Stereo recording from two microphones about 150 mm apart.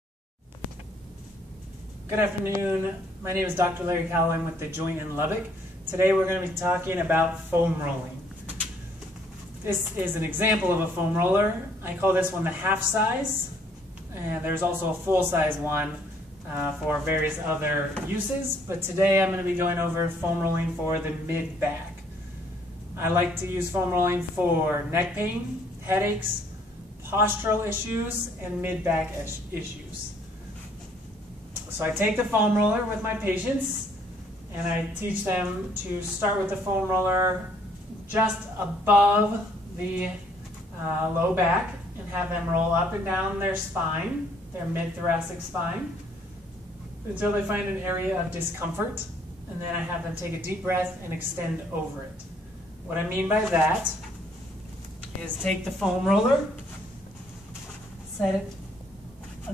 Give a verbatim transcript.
Good afternoon. My name is Doctor Larry Cowell. I'm with The Joint in Lubbock. Today we're going to be talking about foam rolling. This is an example of a foam roller. I call this one the half size, and there's also a full size one uh, for various other uses, but today I'm going to be going over foam rolling for the mid back. I like to use foam rolling for neck pain, headaches, postural issues, and mid back issues. So I take the foam roller with my patients and I teach them to start with the foam roller just above the uh, low back and have them roll up and down their spine, their mid-thoracic spine, until they find an area of discomfort, and then I have them take a deep breath and extend over it. What I mean by that is take the foam roller, set it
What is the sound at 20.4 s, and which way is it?
A woman's voice, 15° right (ahead or behind).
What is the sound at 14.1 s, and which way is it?
A woman's voice, 15° right (ahead or behind).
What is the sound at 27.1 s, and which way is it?
A woman's voice, 15° right (ahead or behind).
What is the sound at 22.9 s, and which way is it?
A woman's voice, 15° right (ahead or behind).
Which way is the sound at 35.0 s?
10° right (ahead or behind).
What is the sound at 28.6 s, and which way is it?
A woman's voice, 15° right (ahead or behind).